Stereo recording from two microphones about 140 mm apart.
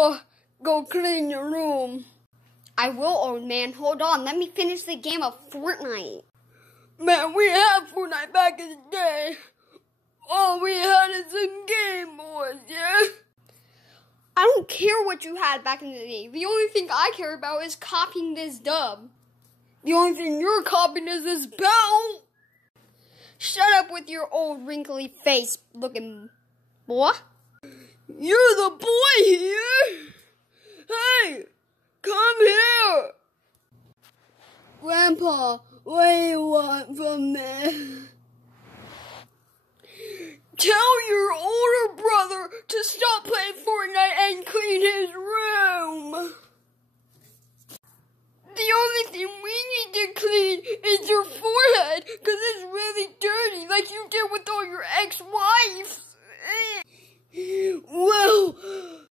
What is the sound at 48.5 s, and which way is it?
A child's voice, 10° right (ahead or behind).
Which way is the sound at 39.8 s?
10° right (ahead or behind).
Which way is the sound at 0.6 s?
20° right (ahead or behind).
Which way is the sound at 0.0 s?
10° right (ahead or behind).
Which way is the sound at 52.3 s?
15° right (ahead or behind).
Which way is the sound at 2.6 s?
5° right (ahead or behind).